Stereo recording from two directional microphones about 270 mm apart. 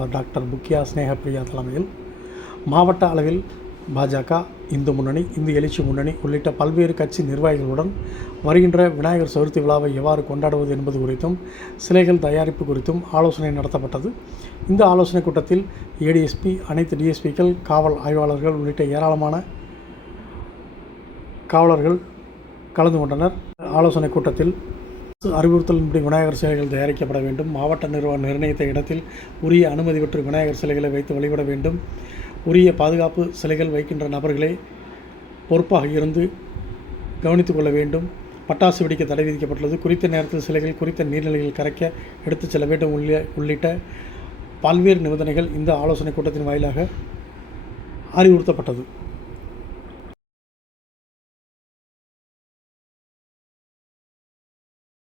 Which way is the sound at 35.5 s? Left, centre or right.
Centre.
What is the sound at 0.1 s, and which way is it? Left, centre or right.
Speech, centre.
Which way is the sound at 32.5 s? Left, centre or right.
Centre.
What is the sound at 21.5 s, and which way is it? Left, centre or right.
A man's voice, centre.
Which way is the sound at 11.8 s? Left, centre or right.
Centre.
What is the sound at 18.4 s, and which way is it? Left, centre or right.
Speech, centre.